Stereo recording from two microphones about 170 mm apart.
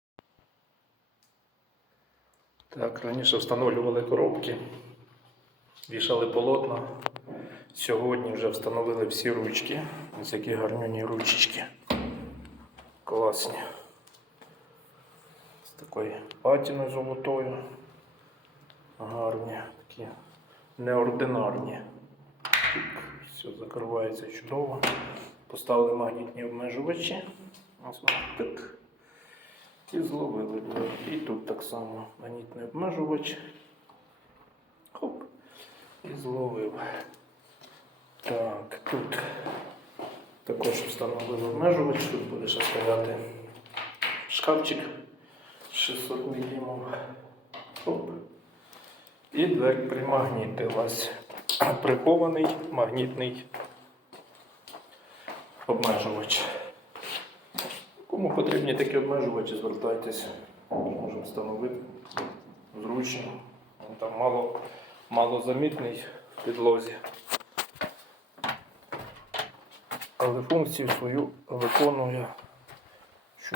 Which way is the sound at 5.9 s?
10° right (ahead or behind).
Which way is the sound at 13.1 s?
10° right (ahead or behind).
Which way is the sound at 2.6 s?
15° right (ahead or behind).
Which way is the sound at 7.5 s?
10° right (ahead or behind).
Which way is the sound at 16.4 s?
15° right (ahead or behind).